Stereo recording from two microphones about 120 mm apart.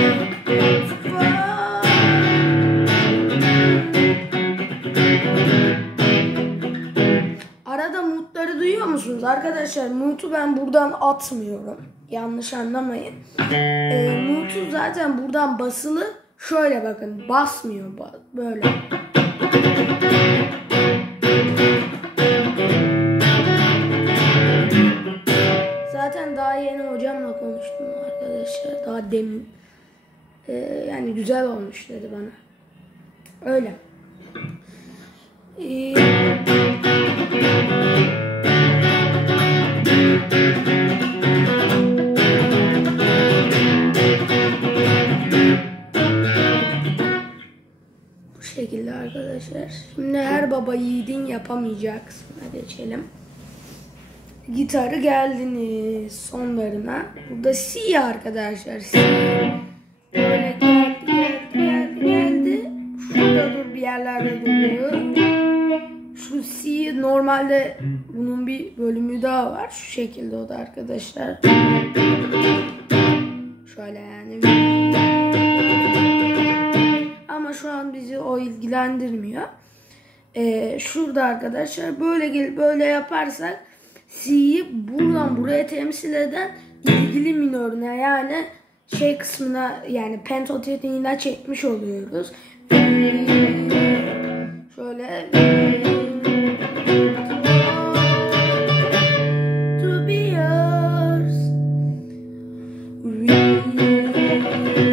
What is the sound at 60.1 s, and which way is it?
Music, 45° left (ahead or behind).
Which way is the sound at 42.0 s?
40° left (ahead or behind).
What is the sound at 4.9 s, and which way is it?
Music, 45° left (ahead or behind).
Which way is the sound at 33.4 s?
10° left (ahead or behind).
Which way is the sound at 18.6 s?
45° left (ahead or behind).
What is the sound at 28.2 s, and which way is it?
Music, 5° left (ahead or behind).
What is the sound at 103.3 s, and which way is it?
Music, 45° left (ahead or behind).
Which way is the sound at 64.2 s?
45° left (ahead or behind).